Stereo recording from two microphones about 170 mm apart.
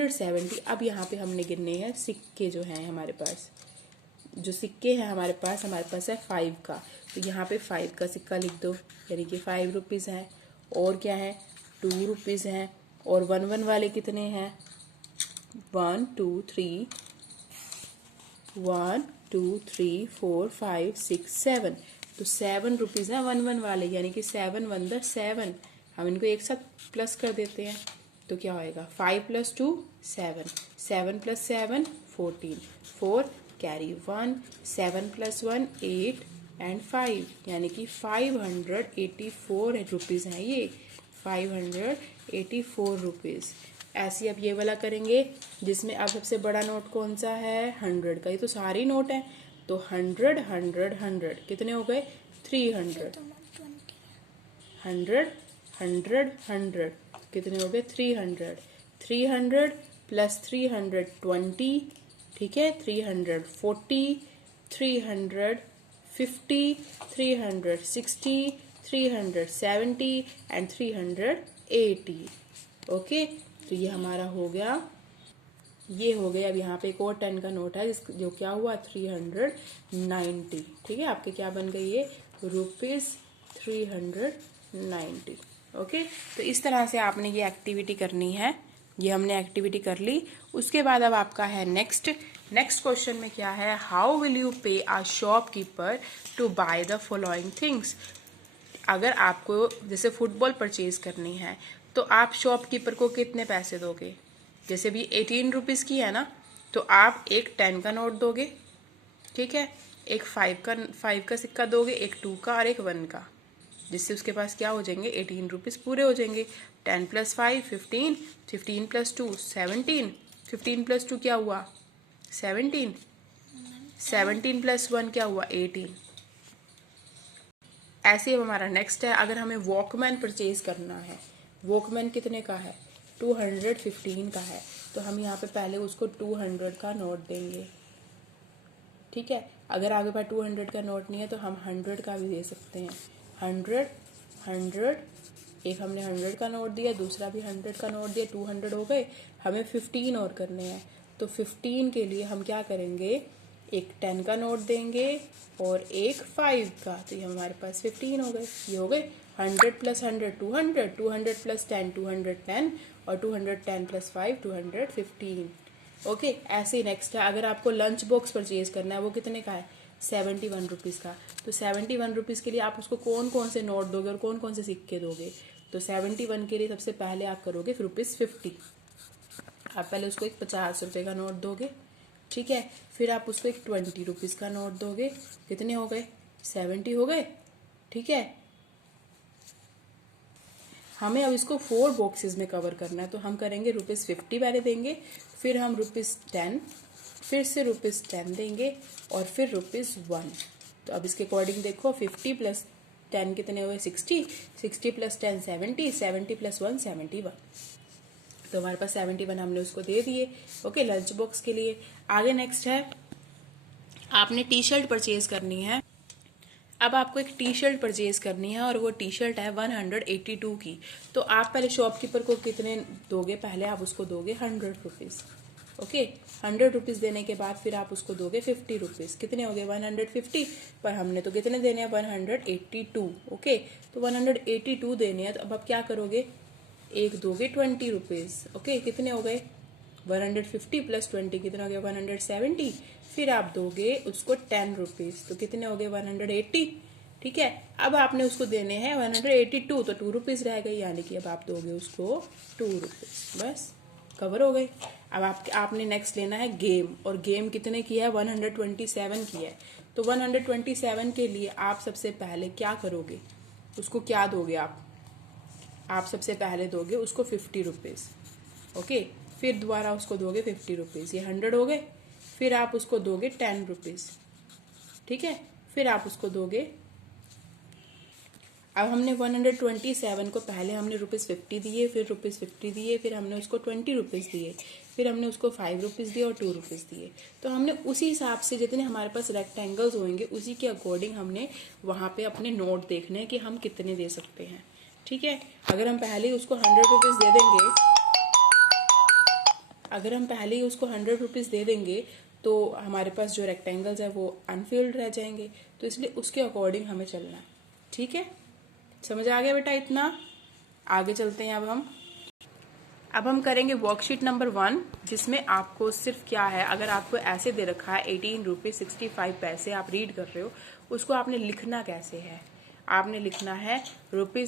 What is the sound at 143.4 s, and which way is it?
A woman's voice, 30° right (ahead or behind).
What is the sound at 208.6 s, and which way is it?
A woman's voice, 30° right (ahead or behind).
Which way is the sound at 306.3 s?
35° right (ahead or behind).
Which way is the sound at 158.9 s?
25° right (ahead or behind).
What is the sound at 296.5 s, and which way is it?
Speech, 35° right (ahead or behind).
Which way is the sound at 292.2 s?
35° right (ahead or behind).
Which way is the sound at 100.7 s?
25° left (ahead or behind).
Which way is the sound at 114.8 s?
20° left (ahead or behind).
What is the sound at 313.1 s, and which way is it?
A woman's voice, 15° left (ahead or behind).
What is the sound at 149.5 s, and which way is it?
A woman's voice, 30° right (ahead or behind).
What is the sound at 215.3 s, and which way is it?
A woman's voice, 45° right (ahead or behind).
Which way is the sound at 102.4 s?
Centre (ahead or behind).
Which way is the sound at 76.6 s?
30° right (ahead or behind).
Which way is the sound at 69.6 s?
50° right (ahead or behind).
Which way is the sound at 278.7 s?
35° right (ahead or behind).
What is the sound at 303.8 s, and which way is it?
A woman's voice, 30° right (ahead or behind).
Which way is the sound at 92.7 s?
15° left (ahead or behind).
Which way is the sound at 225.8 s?
25° right (ahead or behind).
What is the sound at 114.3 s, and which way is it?
Speech, centre (ahead or behind).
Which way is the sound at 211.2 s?
35° right (ahead or behind).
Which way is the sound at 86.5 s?
Centre (ahead or behind).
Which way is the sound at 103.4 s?
20° left (ahead or behind).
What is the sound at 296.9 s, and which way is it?
Ringtone, 60° right (ahead or behind).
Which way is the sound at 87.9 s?
5° right (ahead or behind).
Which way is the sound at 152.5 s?
35° right (ahead or behind).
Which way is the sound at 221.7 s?
30° right (ahead or behind).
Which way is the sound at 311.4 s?
30° right (ahead or behind).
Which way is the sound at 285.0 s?
35° right (ahead or behind).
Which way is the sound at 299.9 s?
35° right (ahead or behind).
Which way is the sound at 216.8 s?
5° left (ahead or behind).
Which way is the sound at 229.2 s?
35° right (ahead or behind).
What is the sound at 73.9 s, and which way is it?
A woman's voice, 40° right (ahead or behind).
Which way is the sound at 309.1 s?
35° right (ahead or behind).